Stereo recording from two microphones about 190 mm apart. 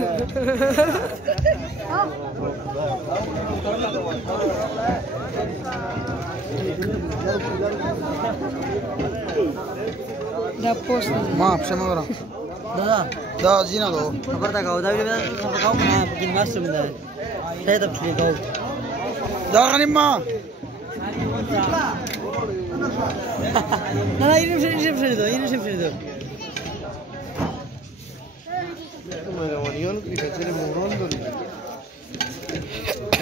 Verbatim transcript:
माँ आपसे मैं बोला दादा दादा जी ना दो खबर तक आओ दादा भी खबर खाओ मैं किन मास्टर में दादा saya tak boleh kau dah ni mah nah ini sini sini sini tu ini sini sini tu tu mana orang yang kita cari moron tu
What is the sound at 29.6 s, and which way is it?
Stir, 40° left (ahead or behind).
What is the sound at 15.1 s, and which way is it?
Speech, 70° left (ahead or behind).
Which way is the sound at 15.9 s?
40° right (ahead or behind).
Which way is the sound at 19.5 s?
5° right (ahead or behind).